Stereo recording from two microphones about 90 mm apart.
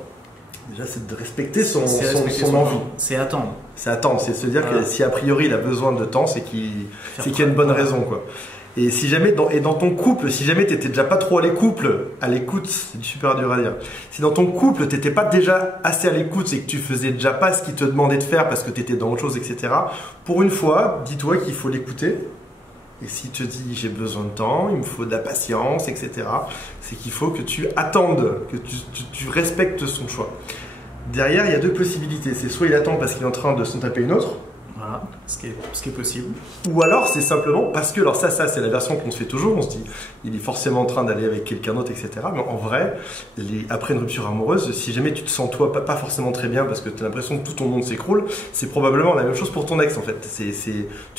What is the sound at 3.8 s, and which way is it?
A man's voice, 20° left (ahead or behind).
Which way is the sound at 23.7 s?
20° left (ahead or behind).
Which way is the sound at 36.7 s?
5° left (ahead or behind).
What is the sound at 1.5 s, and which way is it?
Speech, 25° left (ahead or behind).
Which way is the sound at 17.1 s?
20° left (ahead or behind).